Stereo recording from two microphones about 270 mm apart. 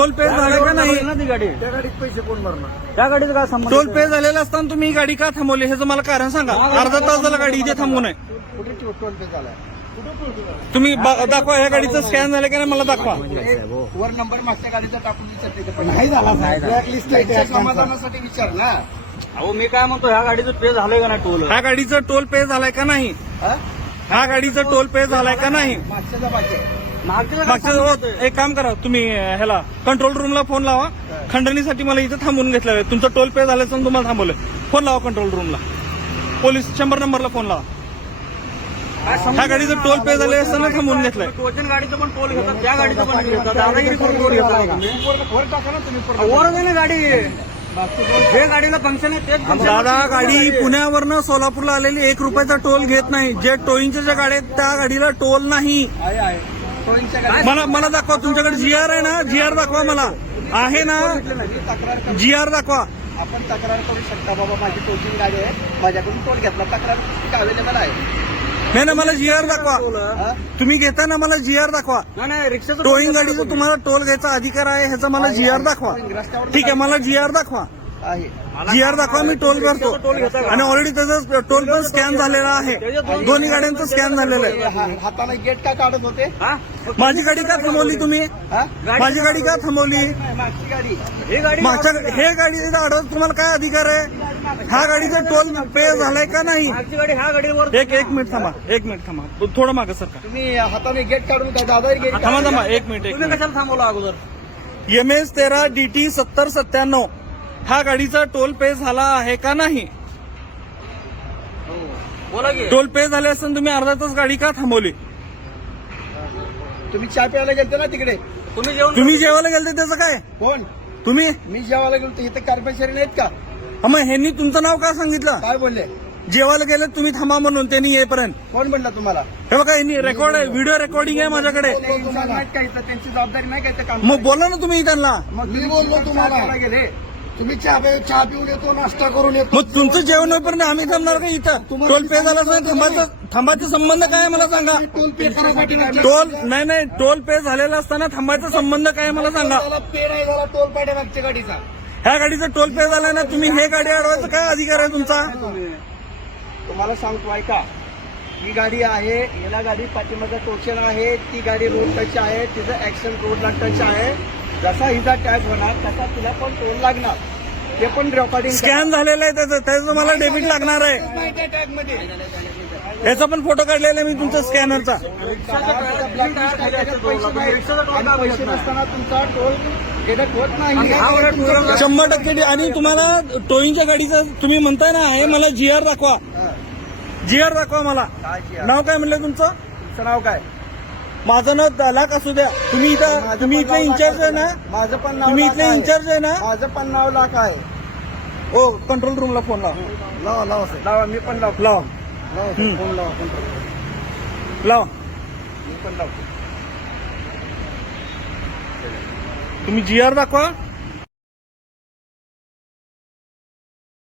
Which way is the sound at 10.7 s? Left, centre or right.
Centre.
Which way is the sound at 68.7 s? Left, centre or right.
Centre.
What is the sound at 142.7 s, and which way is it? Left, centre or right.
A man's voice, centre.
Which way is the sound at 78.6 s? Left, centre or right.
Centre.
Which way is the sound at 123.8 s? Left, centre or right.
Centre.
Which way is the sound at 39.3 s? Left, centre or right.
Centre.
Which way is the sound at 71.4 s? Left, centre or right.
Centre.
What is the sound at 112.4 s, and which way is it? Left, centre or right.
A man's voice, centre.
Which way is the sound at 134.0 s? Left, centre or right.
Centre.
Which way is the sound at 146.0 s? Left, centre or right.
Centre.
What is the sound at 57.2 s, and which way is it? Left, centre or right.
Speech, centre.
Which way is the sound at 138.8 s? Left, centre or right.
Centre.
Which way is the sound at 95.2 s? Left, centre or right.
Centre.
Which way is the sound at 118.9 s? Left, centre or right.
Centre.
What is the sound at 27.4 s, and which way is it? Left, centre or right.
A man's voice, centre.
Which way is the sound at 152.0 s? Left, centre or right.
Centre.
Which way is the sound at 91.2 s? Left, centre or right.
Centre.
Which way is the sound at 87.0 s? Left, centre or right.
Centre.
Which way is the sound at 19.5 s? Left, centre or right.
Centre.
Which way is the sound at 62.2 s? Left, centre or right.
Centre.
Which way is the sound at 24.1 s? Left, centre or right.
Centre.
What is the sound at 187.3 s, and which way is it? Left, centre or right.
Speech, centre.